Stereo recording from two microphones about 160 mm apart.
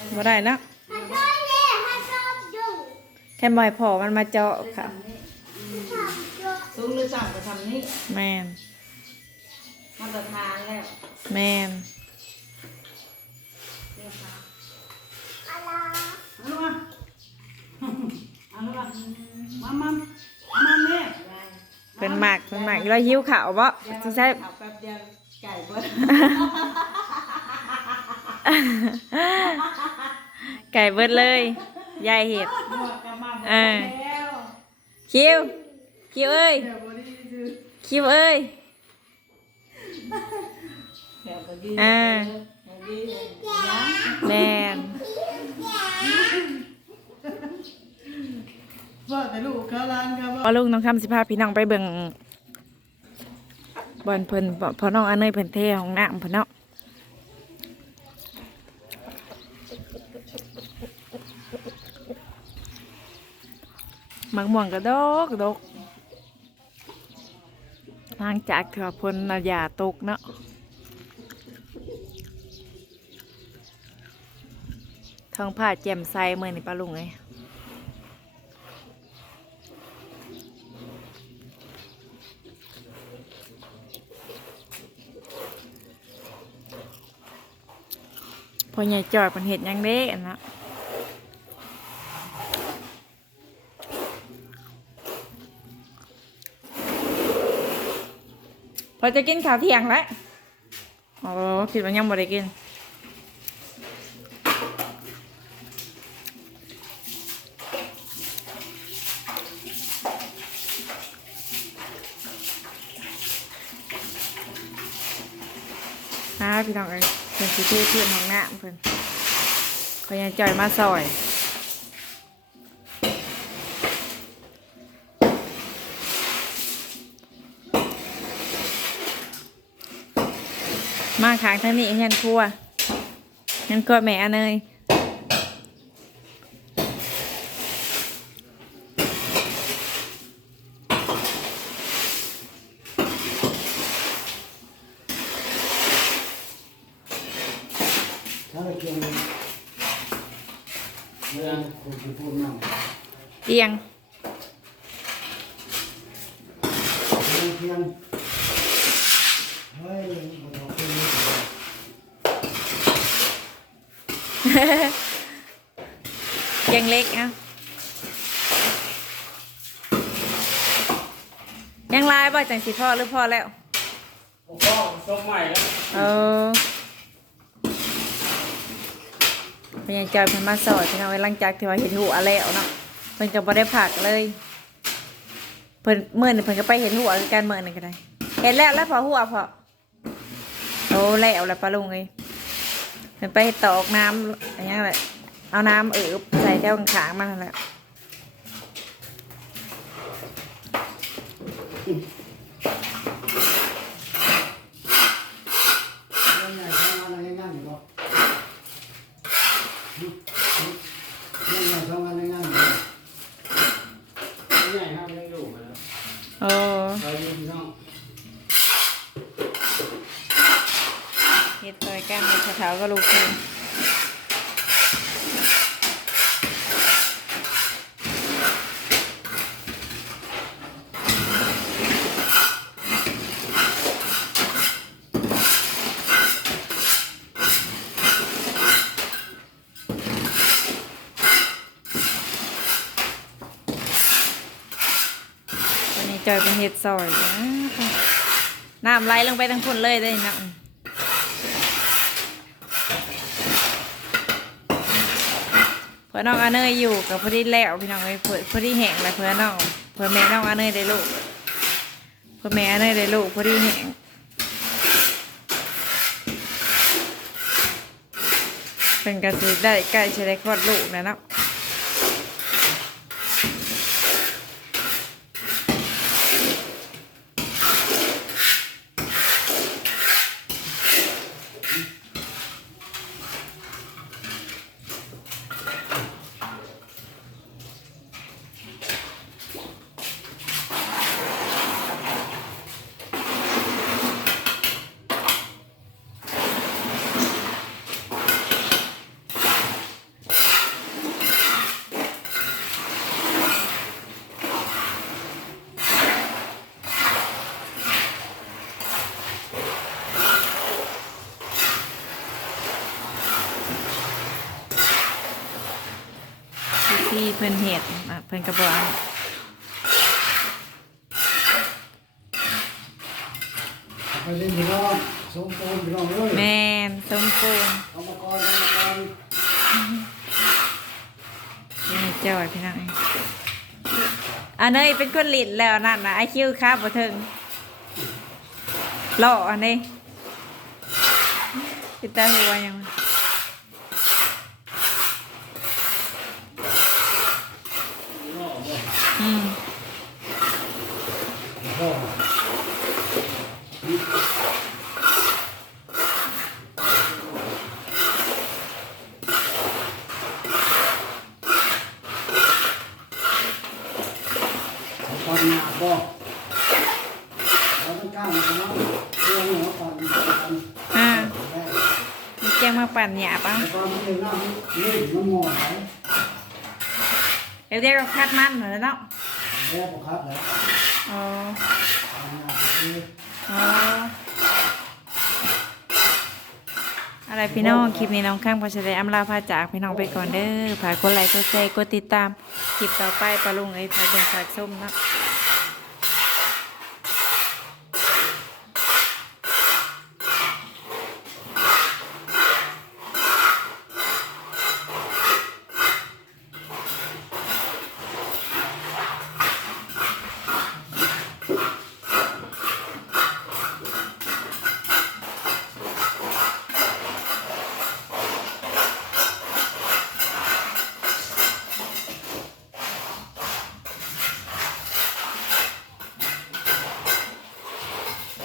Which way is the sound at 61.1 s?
5° left (ahead or behind).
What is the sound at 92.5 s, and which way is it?
Wood, 15° right (ahead or behind).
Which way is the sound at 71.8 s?
50° left (ahead or behind).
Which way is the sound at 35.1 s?
20° right (ahead or behind).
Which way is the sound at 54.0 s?
30° right (ahead or behind).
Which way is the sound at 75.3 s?
Centre (ahead or behind).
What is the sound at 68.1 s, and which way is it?
Speech, 5° right (ahead or behind).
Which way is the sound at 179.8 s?
20° right (ahead or behind).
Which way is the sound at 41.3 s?
35° right (ahead or behind).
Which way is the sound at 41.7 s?
20° right (ahead or behind).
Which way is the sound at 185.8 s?
20° right (ahead or behind).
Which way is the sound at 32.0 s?
10° right (ahead or behind).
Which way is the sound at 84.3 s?
55° right (ahead or behind).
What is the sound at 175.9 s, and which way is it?
A woman's voice, 20° right (ahead or behind).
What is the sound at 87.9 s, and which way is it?
Speech, 35° right (ahead or behind).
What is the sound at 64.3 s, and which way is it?
Speech, 5° left (ahead or behind).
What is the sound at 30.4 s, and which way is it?
A woman's voice, 5° right (ahead or behind).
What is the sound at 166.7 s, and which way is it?
Speech, 5° right (ahead or behind).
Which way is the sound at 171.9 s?
15° right (ahead or behind).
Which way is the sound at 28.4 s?
15° right (ahead or behind).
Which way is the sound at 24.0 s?
20° right (ahead or behind).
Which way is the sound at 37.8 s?
25° right (ahead or behind).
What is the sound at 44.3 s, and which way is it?
A woman's voice, 20° right (ahead or behind).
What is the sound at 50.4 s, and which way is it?
Speech, centre (ahead or behind).